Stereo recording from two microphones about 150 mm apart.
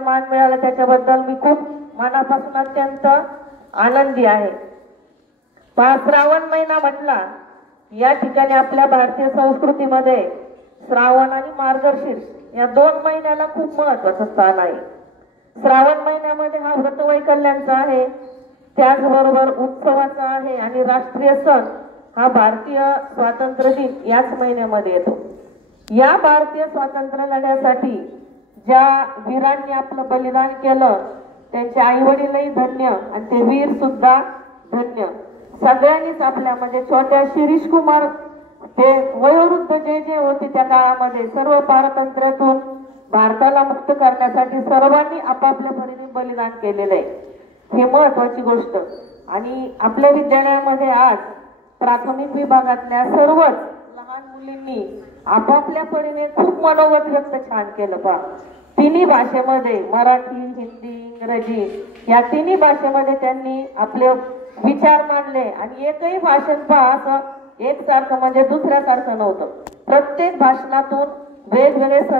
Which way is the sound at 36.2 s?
35° right (ahead or behind).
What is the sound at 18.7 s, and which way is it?
Speech, 45° right (ahead or behind).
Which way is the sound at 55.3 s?
35° right (ahead or behind).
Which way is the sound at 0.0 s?
35° right (ahead or behind).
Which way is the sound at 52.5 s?
35° right (ahead or behind).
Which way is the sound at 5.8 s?
45° right (ahead or behind).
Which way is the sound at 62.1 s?
35° right (ahead or behind).